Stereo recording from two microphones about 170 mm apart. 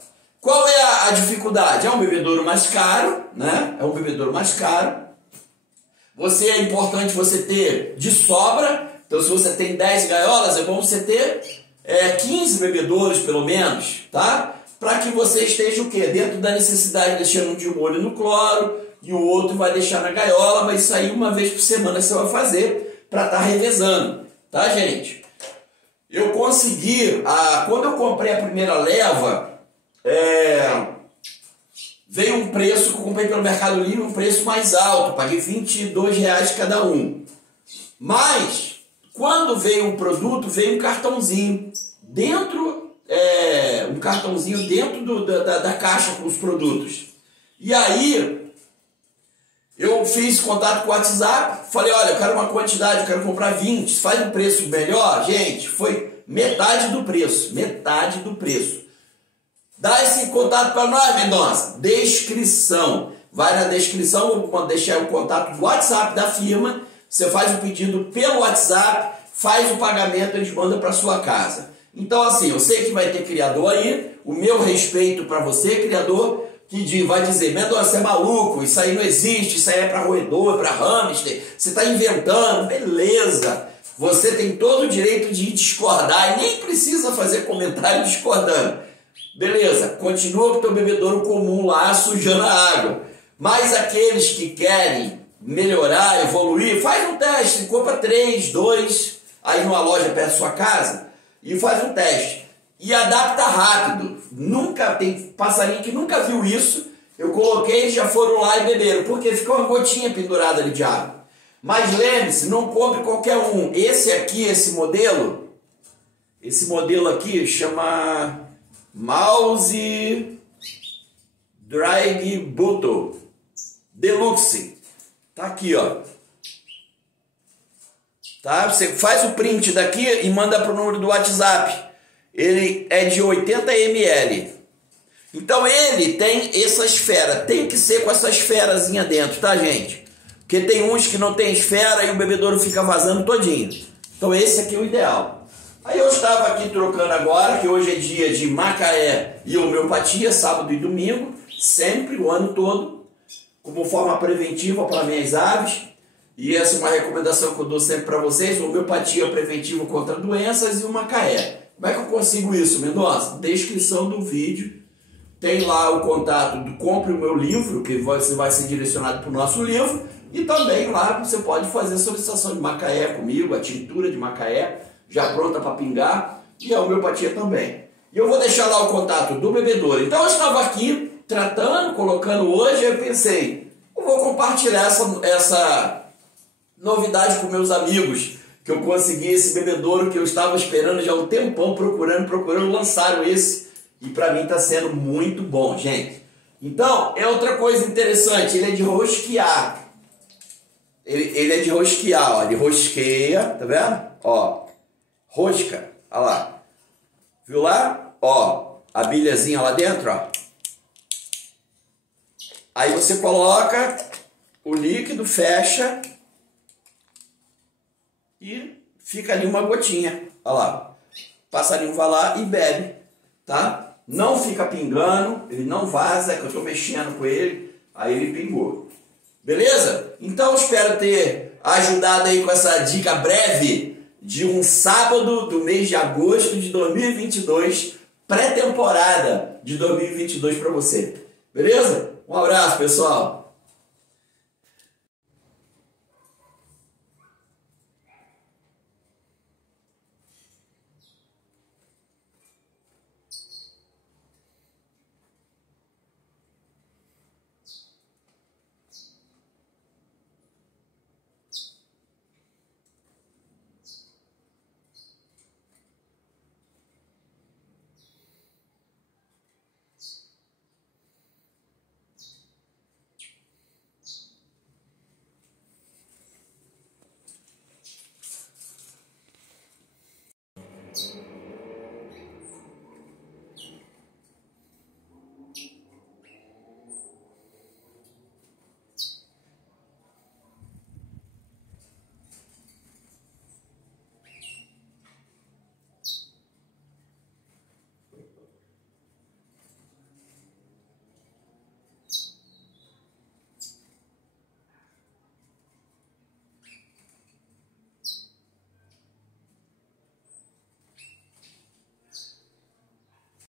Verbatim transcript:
Qual é a, a dificuldade? É um bebedouro mais caro, né? É um bebedouro mais caro. Você, é importante você ter de sobra. Então, se você tem dez gaiolas, é bom você ter é, quinze bebedouros, pelo menos, tá? Para que você esteja o quê? Dentro da necessidade, deixando um de molho no cloro e o outro vai deixar na gaiola, mas isso aí uma vez por semana você vai fazer para estar tá revezando, tá, gente? Eu consegui, a, quando eu comprei a primeira leva, é, veio um preço que eu comprei pelo Mercado Livre, um preço mais alto, paguei vinte e dois reais cada um. Mas, quando veio o produto, veio um cartãozinho dentro... É, um cartãozinho dentro do, da, da caixa com os produtos. E aí eu fiz contato com o WhatsApp, falei, olha, eu quero uma quantidade, eu quero comprar vinte, faz um preço melhor. Gente, foi metade do preço, metade do preço. Dá esse contato para nós, Mendonça. Descrição, vai na descrição, eu vou deixar o contato do WhatsApp da firma, você faz o pedido pelo WhatsApp, faz o pagamento, eles mandam para sua casa. Então, assim, eu sei que vai ter criador aí, o meu respeito para você, criador, que vai dizer, Mendonça, você é maluco, isso aí não existe, isso aí é para roedor, é para hamster, você está inventando, beleza. Você tem todo o direito de discordar e nem precisa fazer comentário discordando. Beleza, continua com o teu bebedouro comum lá, sujando a água. Mas aqueles que querem melhorar, evoluir, faz um teste, compra três, dois, aí numa loja perto da sua casa, e faz um teste. E adapta rápido. Nunca tem passarinho que nunca viu isso. Eu coloquei, já foram lá e beberam. Porque ficou uma gotinha pendurada ali de água. Mas lembre-se, não compre qualquer um. Esse aqui, esse modelo, esse modelo aqui chama Mouse Drag Bottle Deluxe. Tá aqui, ó. Tá? Você faz o print daqui e manda para o número do WhatsApp. Ele é de oitenta mililitros. Então ele tem essa esfera. Tem que ser com essa esferazinha dentro, tá, gente? Porque tem uns que não tem esfera e o bebedouro fica vazando todinho. Então esse aqui é o ideal. Aí eu estava aqui trocando agora, que hoje é dia de Macaé e homeopatia, sábado e domingo, sempre, o ano todo, como forma preventiva para minhas aves. E essa é uma recomendação que eu dou sempre para vocês, homeopatia preventiva contra doenças e o Macaé. Como é que eu consigo isso, Mendonça? Descrição do vídeo Tem lá o contato do compre o meu livro, que você vai ser direcionado para o nosso livro, e também lá você pode fazer a solicitação de Macaé comigo, a tintura de Macaé, já pronta para pingar, e a homeopatia também. E eu vou deixar lá o contato do bebedouro. Então eu estava aqui tratando, colocando hoje, eu pensei, eu vou compartilhar essa, essa novidade com meus amigos, que eu consegui esse bebedouro que eu estava esperando já há um tempão, procurando, procurando, lançaram esse, e para mim está sendo muito bom, gente. Então, é outra coisa interessante, ele é de rosquear. Ele, ele é de rosquear, ó, ele rosqueia, tá vendo? Ó, rosca, olha lá. Viu lá? Ó, a bilhazinha lá dentro, ó. Aí você coloca o líquido, fecha e fica ali uma gotinha. Olha lá. O passarinho vai lá e bebe, tá? Não fica pingando, ele não vaza, que eu estou mexendo com ele, aí ele pingou. Beleza? Então espero ter ajudado aí com essa dica breve de um sábado do mês de agosto de dois mil e vinte e dois, pré-temporada de dois mil e vinte e dois para você. Beleza? Um abraço, pessoal!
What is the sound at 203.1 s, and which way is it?
Speech, 15° left (ahead or behind).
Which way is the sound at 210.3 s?
30° left (ahead or behind).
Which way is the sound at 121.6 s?
10° left (ahead or behind).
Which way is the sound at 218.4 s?
15° left (ahead or behind).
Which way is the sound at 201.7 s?
5° left (ahead or behind).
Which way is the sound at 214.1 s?
15° left (ahead or behind).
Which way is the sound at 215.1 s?
10° left (ahead or behind).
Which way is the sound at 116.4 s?
15° left (ahead or behind).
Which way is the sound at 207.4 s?
10° left (ahead or behind).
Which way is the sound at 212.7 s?
10° left (ahead or behind).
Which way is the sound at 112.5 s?
20° left (ahead or behind).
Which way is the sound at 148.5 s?
20° left (ahead or behind).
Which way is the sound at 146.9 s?
Centre (ahead or behind).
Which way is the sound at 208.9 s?
10° left (ahead or behind).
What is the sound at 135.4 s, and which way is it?
Speech, 15° left (ahead or behind).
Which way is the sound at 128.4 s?
5° left (ahead or behind).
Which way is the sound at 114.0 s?
20° left (ahead or behind).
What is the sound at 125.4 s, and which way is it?
Speech, 15° left (ahead or behind).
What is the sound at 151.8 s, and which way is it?
Speech, 20° left (ahead or behind).